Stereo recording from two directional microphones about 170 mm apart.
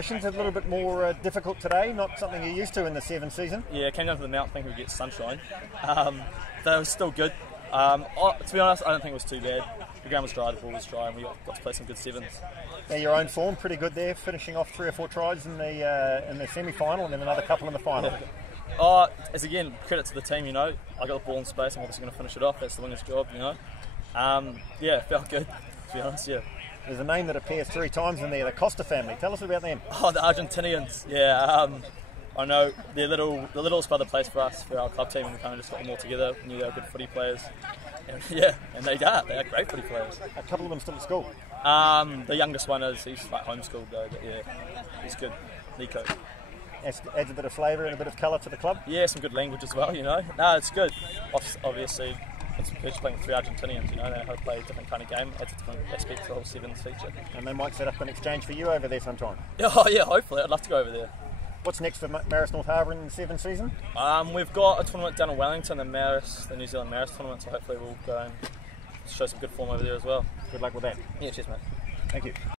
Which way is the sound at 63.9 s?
35° right (ahead or behind).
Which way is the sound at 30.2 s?
35° right (ahead or behind).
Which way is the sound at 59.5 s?
35° right (ahead or behind).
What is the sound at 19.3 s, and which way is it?
A man's voice, 35° right (ahead or behind).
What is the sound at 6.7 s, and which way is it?
A man's voice, 35° right (ahead or behind).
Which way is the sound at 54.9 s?
30° right (ahead or behind).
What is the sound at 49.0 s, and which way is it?
A man's voice, 35° right (ahead or behind).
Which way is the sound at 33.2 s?
15° right (ahead or behind).